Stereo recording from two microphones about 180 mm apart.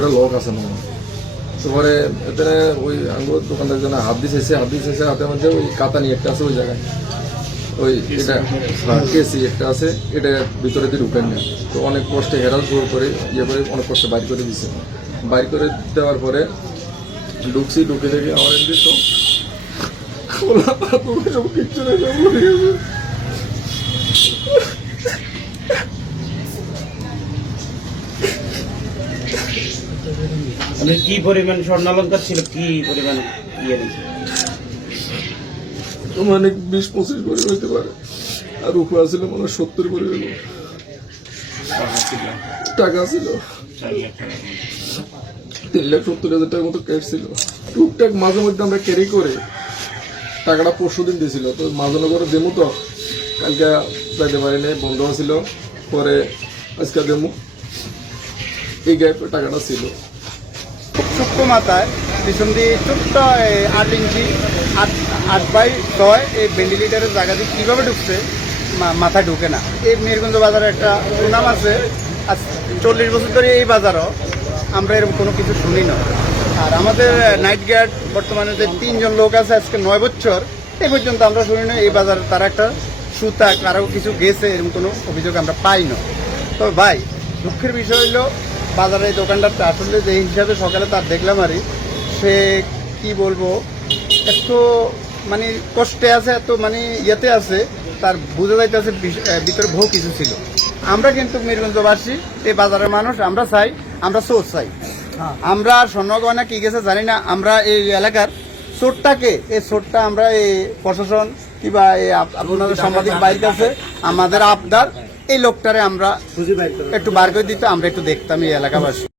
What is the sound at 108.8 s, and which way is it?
A man's voice, 10° left (ahead or behind).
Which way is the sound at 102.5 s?
20° left (ahead or behind).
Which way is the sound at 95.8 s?
15° left (ahead or behind).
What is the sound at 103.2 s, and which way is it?
Speech, 5° left (ahead or behind).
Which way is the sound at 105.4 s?
5° left (ahead or behind).